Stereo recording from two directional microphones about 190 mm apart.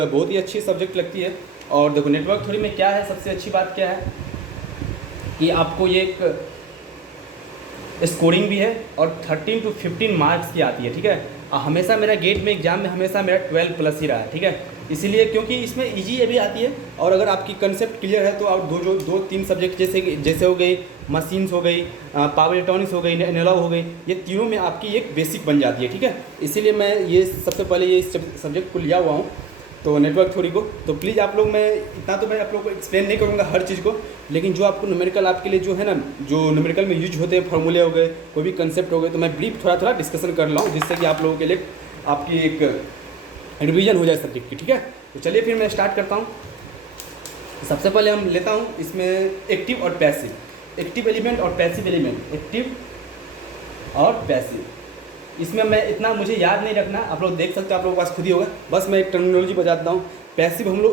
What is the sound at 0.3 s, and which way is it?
Speech, 30° right (ahead or behind).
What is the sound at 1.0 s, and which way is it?
A man's voice, 45° right (ahead or behind).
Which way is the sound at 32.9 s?
45° right (ahead or behind).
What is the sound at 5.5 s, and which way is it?
A man's voice, 45° right (ahead or behind).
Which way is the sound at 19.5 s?
40° right (ahead or behind).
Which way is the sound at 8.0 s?
45° right (ahead or behind).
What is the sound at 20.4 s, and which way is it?
A man's voice, 40° right (ahead or behind).